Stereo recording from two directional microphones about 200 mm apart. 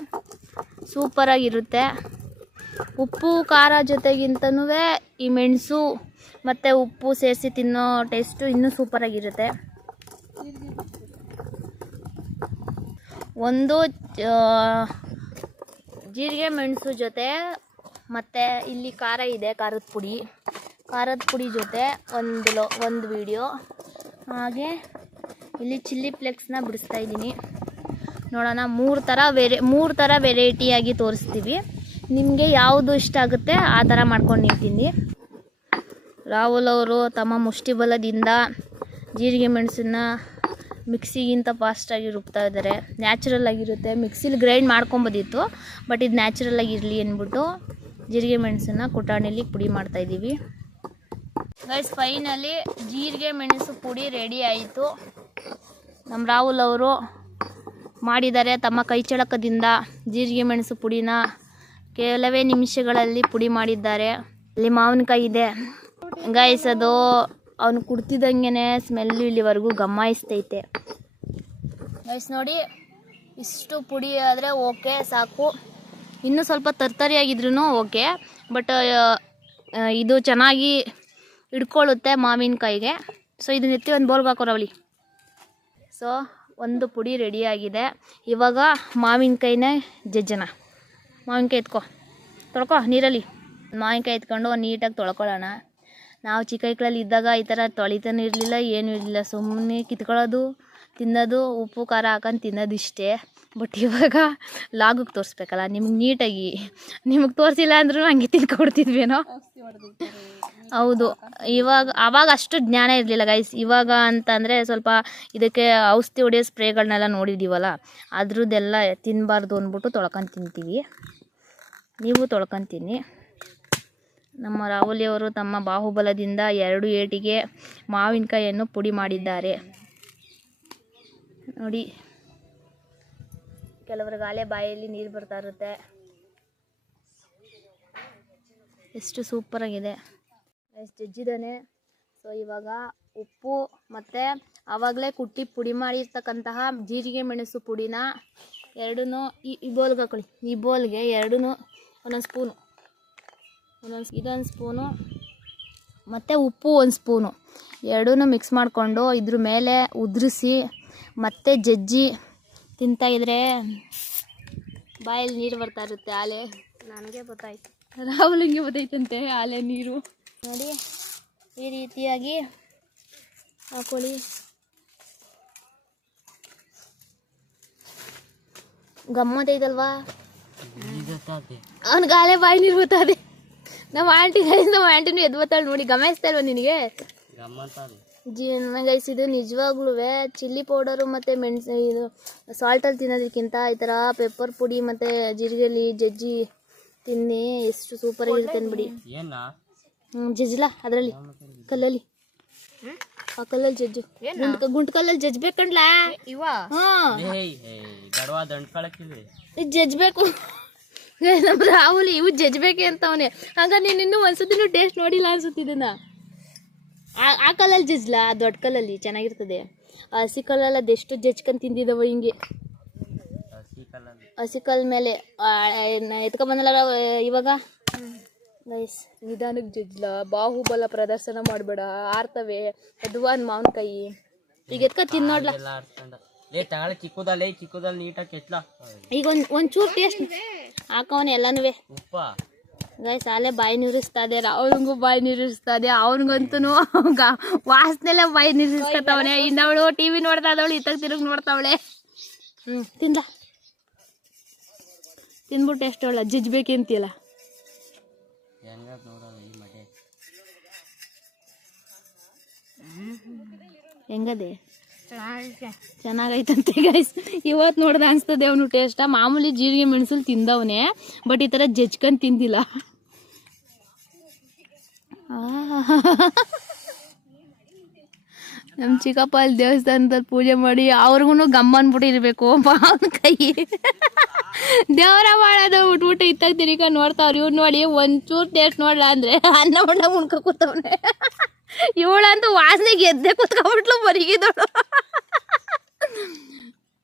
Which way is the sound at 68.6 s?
5° right (ahead or behind).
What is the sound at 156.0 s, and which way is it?
Speech, 30° left (ahead or behind).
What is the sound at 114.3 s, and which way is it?
Speech, 5° left (ahead or behind).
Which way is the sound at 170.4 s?
20° left (ahead or behind).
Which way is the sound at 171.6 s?
35° left (ahead or behind).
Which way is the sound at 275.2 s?
35° left (ahead or behind).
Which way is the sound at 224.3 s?
20° left (ahead or behind).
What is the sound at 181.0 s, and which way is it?
Speech, 35° right (ahead or behind).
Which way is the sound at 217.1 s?
35° left (ahead or behind).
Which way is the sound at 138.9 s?
Centre (ahead or behind).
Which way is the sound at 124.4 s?
Centre (ahead or behind).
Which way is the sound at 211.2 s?
50° left (ahead or behind).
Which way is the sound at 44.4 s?
Centre (ahead or behind).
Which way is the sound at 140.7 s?
15° left (ahead or behind).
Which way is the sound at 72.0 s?
15° left (ahead or behind).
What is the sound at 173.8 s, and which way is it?
Speech, 10° left (ahead or behind).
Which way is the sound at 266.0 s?
35° left (ahead or behind).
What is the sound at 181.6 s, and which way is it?
Speech, 20° left (ahead or behind).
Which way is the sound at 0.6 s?
5° right (ahead or behind).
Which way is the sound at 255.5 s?
30° left (ahead or behind).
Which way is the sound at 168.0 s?
20° left (ahead or behind).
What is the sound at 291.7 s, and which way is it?
A woman's voice, 5° right (ahead or behind).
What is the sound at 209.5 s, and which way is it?
A woman's voice, 35° left (ahead or behind).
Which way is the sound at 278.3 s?
45° left (ahead or behind).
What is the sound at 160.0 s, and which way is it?
Speech, 15° left (ahead or behind).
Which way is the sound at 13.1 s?
Centre (ahead or behind).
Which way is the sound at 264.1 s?
35° left (ahead or behind).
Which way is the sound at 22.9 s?
5° left (ahead or behind).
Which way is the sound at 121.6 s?
15° right (ahead or behind).